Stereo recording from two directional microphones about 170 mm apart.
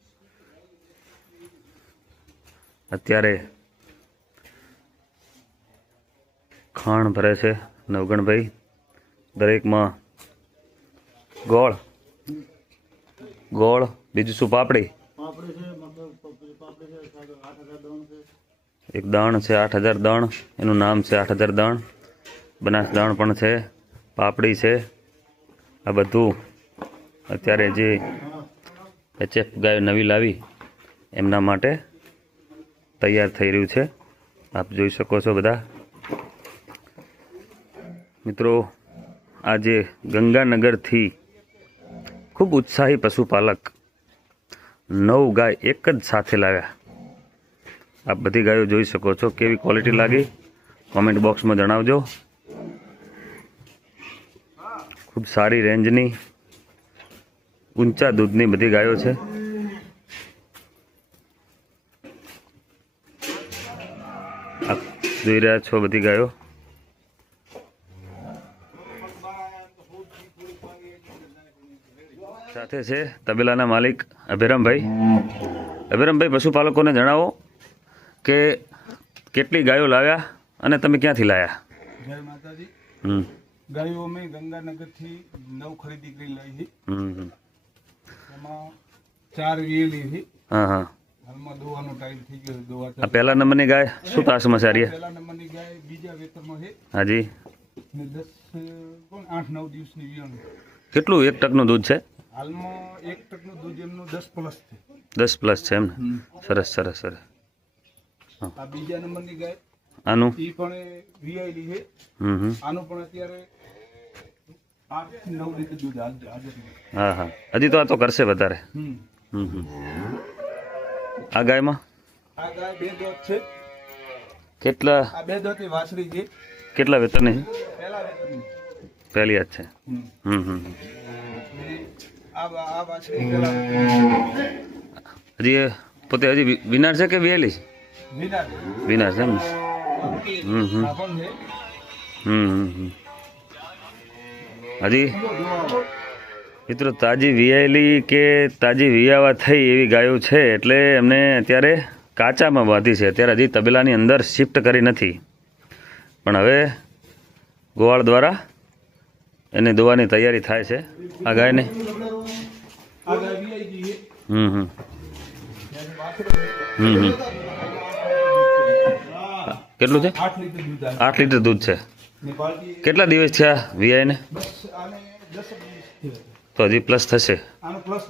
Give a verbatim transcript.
અત્યારે ખાણ ભરે છે નવગણભાઈ, દરેકમાં ગોળ ગોળ બીજું શું? પાપડી એક દાણ છે, આઠ હજાર દાણ, એનું નામ છે આઠ હજાર દાણ. બનાસ દાણ પણ છે, પાપડી છે. આ બધું અત્યારે જે એચએફ ગાય નવી લાવી એમના માટે તૈયાર થઈ રહ્યું છે. આપ જોઈ શકો છો બધા મિત્રો. આજે ગંગાનગરથી ખૂબ ઉત્સાહી પશુપાલક નવ ગાય એક જ સાથે લાવ્યા. આપ બધી ગાયો જોઈ શકો છો. કેવી ક્વોલિટી લાગી કોમેન્ટ બોક્સમાં જણાવજો. ખૂબ સારી રેન્જની ઊંચા દૂધની બધી ગાયો છે. આપ જોઈ રહ્યા છો બધી ગાયો. સાથે છે તબેલાના માલિક અભિરામભાઈ. અભિરામભાઈ, પશુપાલકોને જણાવો કે કેટલી ગાયો લાવ્યા અને તમે ક્યાંથી લાવ્યા? જય માતાજી. હમ ગાયો અમે ગંગાનગરથી નવ ખરીદી કરી લાવી છે. હમ એમાં ચાર વેલી છે. હા હા હાલમાં દોવાનો ટાઈમ થઈ ગયો. દોવા આ પહેલા નંબરની ગાય શું તાસમાં છે? પહેલા નંબરની ગાય બીજા વેતરમાં છે. હાજી. ને દસ કોણ આઠ નવ દિવસની વિયાણ. કેટલું એક ટકનું દૂધ છે? હાલમાં એક ટકનું દૂધ એમનું દસ પ્લસ છે. દસ પ્લસ છે એમ ને? સરસ સરસ સરસ. આ બીજા નંબરની ગાય આનું ઈ પણ વીઆઈલી છે. હમ આનું પણ અત્યારે આઠ થી નવ લીટર દૂધ આજે. હા હા હજી તો આ તો કરશે વધારે. હમ હમ આ ગાયમાં આ ગાય બે દોત છે. કેટલા? આ બે દોતી વાસળી છે. કેટલા વેતરની? પહેલા વેતરની. પહેલી જ છે. હમ હમ આ આ વાસળી પહેલા હજી પોતે હજી વિનાર છે કે વેલી? વિનાર વિનાર છે એમ. હમ હમ હમ હજી મિત્રો તાજી વિયાયેલી કે તાજી વિયાવા થઈ એવી ગાયો છે. એટલે એમને અત્યારે કાચામાં બાંધી છે. અત્યારે હજી તબેલાની અંદર શિફ્ટ કરી નથી, પણ હવે ગોવાળ દ્વારા એને દોવાની તૈયારી થાય છે આ ગાયને. હમ હમ હમ હમ કેટલું છે? આઠ લીટર દૂધ છે. કેટલા દિવસ થયા વિયાઈને? તો હજી પ્લસ થશે.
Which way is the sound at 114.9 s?
10° right (ahead or behind).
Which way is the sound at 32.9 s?
15° left (ahead or behind).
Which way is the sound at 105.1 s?
15° left (ahead or behind).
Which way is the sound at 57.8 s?
15° left (ahead or behind).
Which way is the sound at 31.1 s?
15° left (ahead or behind).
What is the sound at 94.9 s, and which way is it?
A man's voice, centre (ahead or behind).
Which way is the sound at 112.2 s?
15° left (ahead or behind).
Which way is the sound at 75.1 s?
20° left (ahead or behind).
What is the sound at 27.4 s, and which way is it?
A man's voice, 15° left (ahead or behind).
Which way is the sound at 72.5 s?
15° left (ahead or behind).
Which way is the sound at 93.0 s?
15° left (ahead or behind).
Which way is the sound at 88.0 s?
15° left (ahead or behind).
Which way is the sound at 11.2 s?
Centre (ahead or behind).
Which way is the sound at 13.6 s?
20° left (ahead or behind).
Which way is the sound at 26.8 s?
Centre (ahead or behind).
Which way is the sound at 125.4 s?
5° right (ahead or behind).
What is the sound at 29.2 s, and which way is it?
Speech, 30° left (ahead or behind).